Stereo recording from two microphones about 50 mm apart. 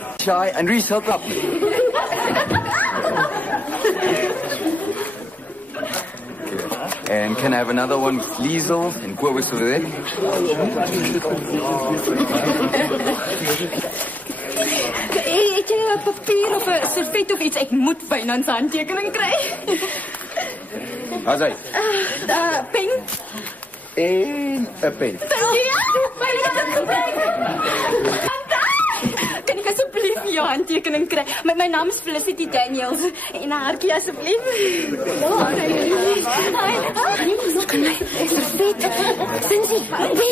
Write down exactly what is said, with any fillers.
Shy and Reese hook up. And can I have another one with Liesel and Kurvis over there? Het jy 'n papier of 'n servet of iets? Ek moet Wynand se handtekening kry. Wat is hy? 'n pen. En 'n pen. Ja, Wynand. Kan ek asseblief jou handtekening kry? My, my naam is Felicity Daniels. En 'n hartjie asseblief. Ja, nee. Ai, ai, servet. Sinsie.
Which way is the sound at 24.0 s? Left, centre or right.
Left.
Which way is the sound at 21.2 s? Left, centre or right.
Left.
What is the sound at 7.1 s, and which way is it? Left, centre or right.
Speech, left.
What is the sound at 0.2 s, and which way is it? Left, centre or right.
Speech, left.